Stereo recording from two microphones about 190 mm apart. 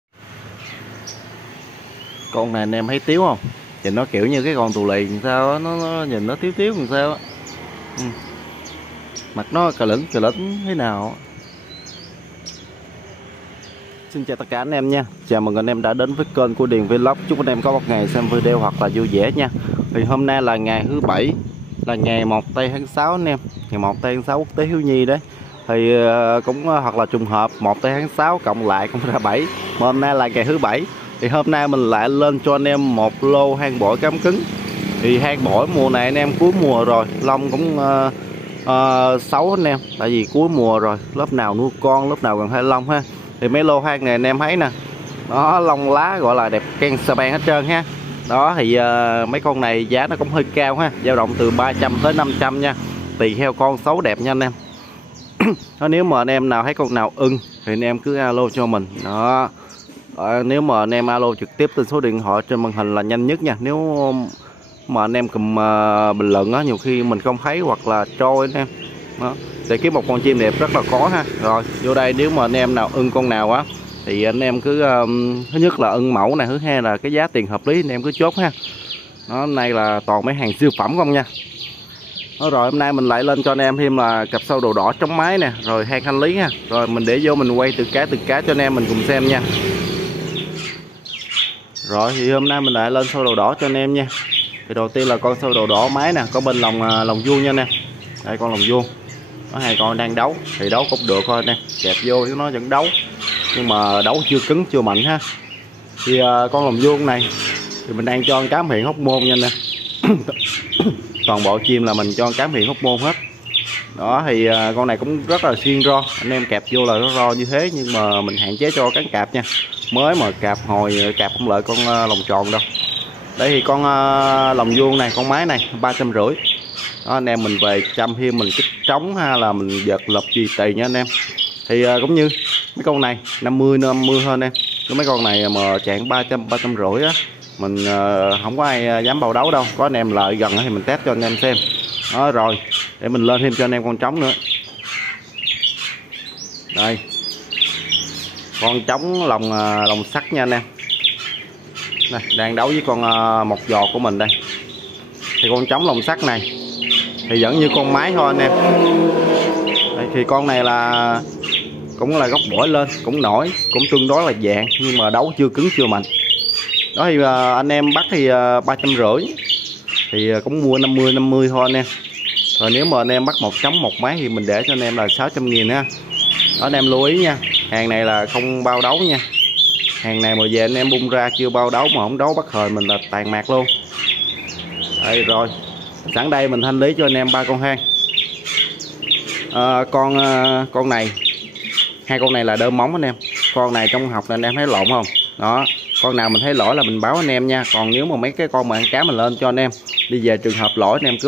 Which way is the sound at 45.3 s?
5° right (ahead or behind).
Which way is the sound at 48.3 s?
5° left (ahead or behind).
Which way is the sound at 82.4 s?
20° left (ahead or behind).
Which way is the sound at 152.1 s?
Centre (ahead or behind).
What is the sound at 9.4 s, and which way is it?
Speech, 5° left (ahead or behind).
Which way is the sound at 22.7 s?
15° right (ahead or behind).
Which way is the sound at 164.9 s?
10° right (ahead or behind).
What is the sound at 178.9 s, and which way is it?
Speech, 5° right (ahead or behind).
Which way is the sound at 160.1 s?
5° left (ahead or behind).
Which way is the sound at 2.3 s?
5° left (ahead or behind).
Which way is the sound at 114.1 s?
5° left (ahead or behind).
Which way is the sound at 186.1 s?
10° right (ahead or behind).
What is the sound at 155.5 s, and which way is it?
Speech, 5° left (ahead or behind).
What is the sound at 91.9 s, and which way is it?
Speech, 5° right (ahead or behind).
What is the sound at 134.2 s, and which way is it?
Speech, centre (ahead or behind).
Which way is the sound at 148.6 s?
Centre (ahead or behind).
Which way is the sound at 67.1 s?
10° right (ahead or behind).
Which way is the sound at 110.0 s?
Centre (ahead or behind).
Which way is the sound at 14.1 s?
15° right (ahead or behind).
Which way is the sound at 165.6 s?
Centre (ahead or behind).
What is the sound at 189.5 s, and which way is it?
Speech, centre (ahead or behind).